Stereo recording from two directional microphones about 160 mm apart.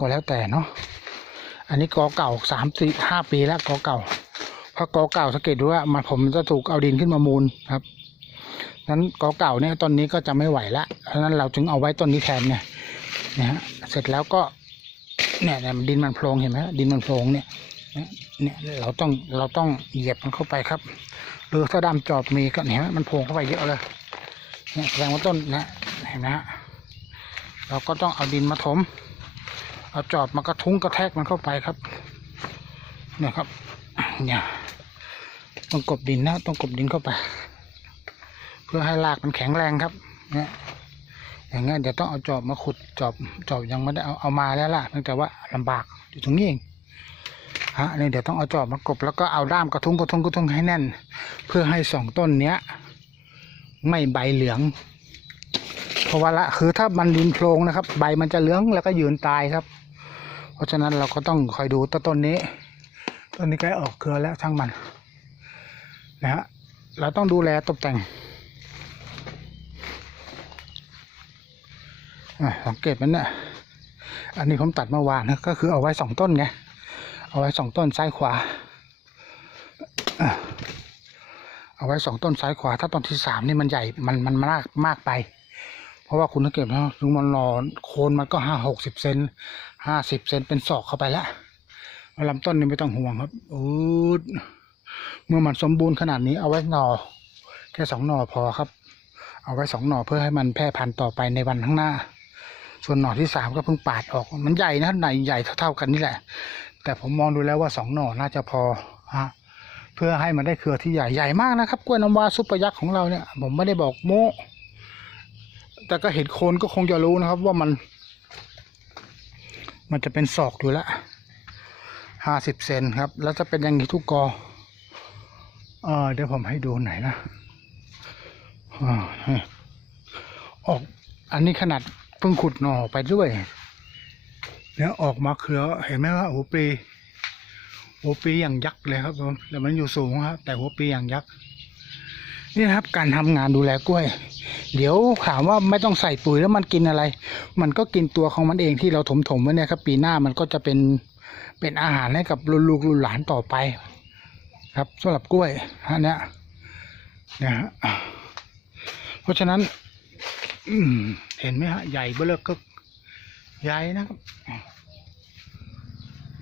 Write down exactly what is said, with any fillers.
ก็แล้วแต่เนาะอันนี้กอเก่าสามสี่ห้าปีแล้วกอเก่าเพราะกอเก่าสังเกตดูว่ามันผมจะถูกเอาดินขึ้นมามูลครับนั้นกอเก่าเนี่ยต้นนี้ก็จะไม่ไหวละเพราะนั้นเราจึงเอาไว้ต้นนี้แทนเนี่ยนะฮะเสร็จแล้วก็เนี่ยดินมันโพรงเห็นไหมดินมันโพรงเนี่ยเนี่ยเราต้องเราต้องเหยียบมันเข้าไปครับหรือถ้าดำจอบมีก็เนี่ยมันโพรงเข้าไปเยอะเลยเนี่ยแสดงว่าต้นนะเห็นไหมฮะเราก็ต้องเอาดินมาถมเอาจอบมากระทุ้งกระแทกมันเข้าไปครับเนี่ยครับเนี่ยต้องกบดินนะต้องกบดินเข้าไปเพื่อให้รากมันแข็งแรงครับเนี่ยอย่างงี้เดี๋ยวต้องเอาจอบมาขุดจอบจอบยังไม่ได้เอาเอามาแล้วล่ะแต่ว่าลำบากอยู่ตรงนี้เองฮะนี่เดี๋ยวต้องเอาจอบมากบแล้วก็เอาด้ามกระทุ้งกระทุ้งกระทุ้งให้แน่นเพื่อให้สองต้นเนี้ยไม่ใบเหลืองเพราะว่าละคือถ้ามันดินโพรงนะครับใบมันจะเหลืองแล้วก็ยืนตายครับเพราะฉะนั้นเราก็ต้องคอยดูต้นต้นนี้ต้นนี้ใกล้ออกเครือแล้วช่างมันนะฮะเราต้องดูแลตกแต่งสังเกตมันเนี่ยอันนี้ผมตัดเมื่อวานนะก็คือเอาไว้สองต้นไงเอาไว้สองต้นซ้ายขวาเอาไว้สองต้นซ้ายขวาถ้าต้นที่สามนี่มันใหญ่มันมันมากมากไปเพราะว่าคุณสังเกตนะถึงมันนอนโคนมันก็ห้าหกสิบเซนห้าสิบเซนเป็นศอกเข้าไปแล้วลำต้นนี่ไม่ต้องห่วงครับอืดเมื่อมันสมบูรณ์ขนาดนี้เอาไว้หน่อแค่สองหน่อพอครับเอาไว้สองหน่อเพื่อให้มันแพร่พันธุ์ต่อไปในวันข้างหน้าส่วนหน่อที่สามก็เพิ่งปาดออกมันใหญ่นะไหนใหญ่เท่าๆกันนี่แหละแต่ผมมองดูแล้วว่าสองหน่อน่าจะพอฮะเพื่อให้มันได้เครือที่ใหญ่ใหญ่มากนะครับกล้วยน้ำว้าซุปเปอร์ยักษ์ของเราเนี่ยผมไม่ได้บอกโม้แต่ก็เห็นโคนก็คงจะรู้นะครับว่ามันมันจะเป็นศอกอยู่แล้วห้าสิบเซนครับแล้วจะเป็นอย่างนี้ทุกกอเออเดี๋ยวผมให้ดูไหนนะอ่าออกอันนี้ขนาดเพิ่งขุดหน่อไปด้วยแล้วออกมาเครือเห็นไหมว่าหัวปีหัวปีอย่างยักษ์เลยครับผมแต่มันอยู่สูงครับแต่หัวปีอย่างยักษ์นี่นะครับการทำงานดูแลกล้วยเดี๋ยวถามว่าไม่ต้องใส่ปุ๋ยแล้วมันกินอะไรมันก็กินตัวของมันเองที่เราถมถมไว้เนี่ยครับปีหน้ามันก็จะเป็นเป็นอาหารให้กับลูกๆหลานต่อไปครับสำหรับกล้วยฮะเนี่ยเนี่ยฮะเพราะฉะนั้นเห็นไหมฮะใหญ่เบ้อเร่อก็ใหญ่นะครับ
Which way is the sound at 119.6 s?
15° right (ahead or behind).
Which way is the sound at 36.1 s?
15° right (ahead or behind).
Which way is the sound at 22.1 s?
15° left (ahead or behind).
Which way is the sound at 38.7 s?
25° left (ahead or behind).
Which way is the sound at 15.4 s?
20° right (ahead or behind).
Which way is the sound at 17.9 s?
35° right (ahead or behind).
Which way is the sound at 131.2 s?
5° right (ahead or behind).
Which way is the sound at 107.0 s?
10° left (ahead or behind).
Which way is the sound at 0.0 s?
25° right (ahead or behind).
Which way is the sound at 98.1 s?
5° left (ahead or behind).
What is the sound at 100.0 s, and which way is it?
Speech, 30° right (ahead or behind).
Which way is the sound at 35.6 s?
5° right (ahead or behind).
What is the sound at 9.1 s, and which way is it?
Speech, 10° right (ahead or behind).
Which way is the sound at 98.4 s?
10° right (ahead or behind).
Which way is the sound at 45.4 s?
15° right (ahead or behind).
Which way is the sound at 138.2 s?
25° left (ahead or behind).